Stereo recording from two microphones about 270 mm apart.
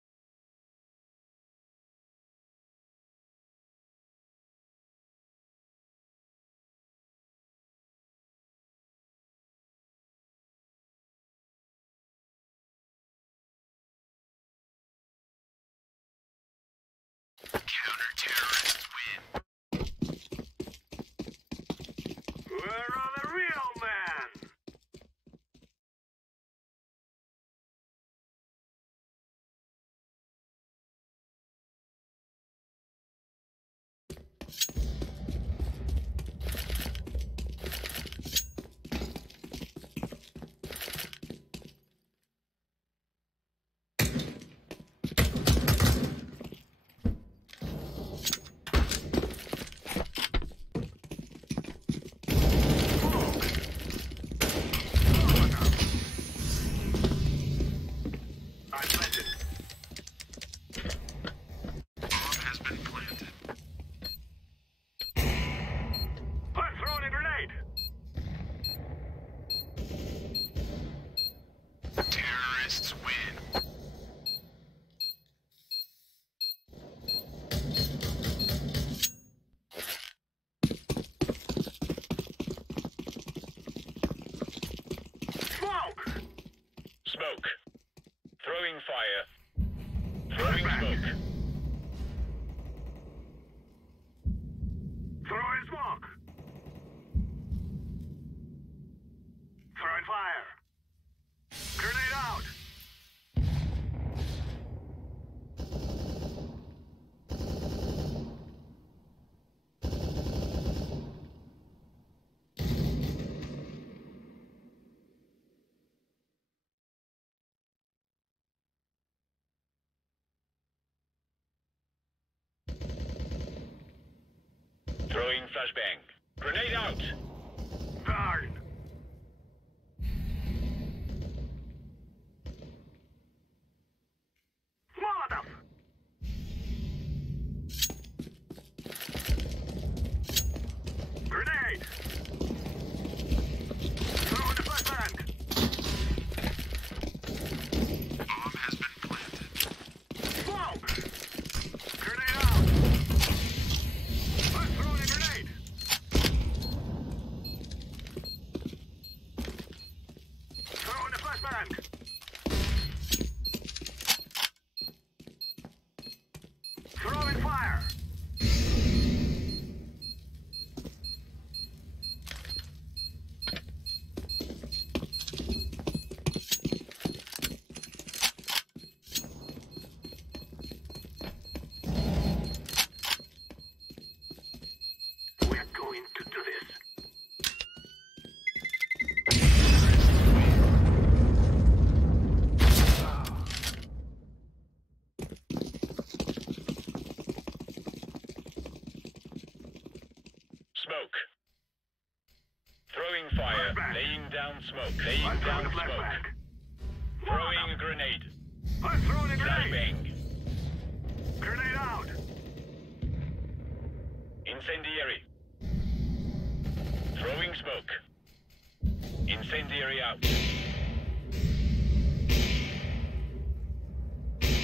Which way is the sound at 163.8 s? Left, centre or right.
Centre.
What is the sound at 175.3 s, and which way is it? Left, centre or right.
Rodents, centre.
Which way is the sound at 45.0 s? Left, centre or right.
Centre.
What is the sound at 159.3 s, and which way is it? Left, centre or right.
Shatter, centre.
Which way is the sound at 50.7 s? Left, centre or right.
Centre.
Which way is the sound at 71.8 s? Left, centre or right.
Centre.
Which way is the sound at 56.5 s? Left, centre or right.
Centre.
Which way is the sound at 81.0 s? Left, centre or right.
Centre.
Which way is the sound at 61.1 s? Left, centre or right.
Centre.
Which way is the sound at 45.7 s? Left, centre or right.
Centre.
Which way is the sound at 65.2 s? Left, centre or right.
Centre.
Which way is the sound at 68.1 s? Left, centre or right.
Centre.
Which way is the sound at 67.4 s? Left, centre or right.
Centre.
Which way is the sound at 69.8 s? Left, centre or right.
Centre.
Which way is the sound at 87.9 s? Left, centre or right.
Centre.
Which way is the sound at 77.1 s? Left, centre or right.
Centre.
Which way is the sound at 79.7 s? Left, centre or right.
Centre.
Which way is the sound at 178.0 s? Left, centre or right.
Centre.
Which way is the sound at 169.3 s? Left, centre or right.
Centre.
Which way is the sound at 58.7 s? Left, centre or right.
Centre.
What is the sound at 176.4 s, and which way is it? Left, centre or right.
Horse, centre.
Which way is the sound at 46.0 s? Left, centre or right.
Centre.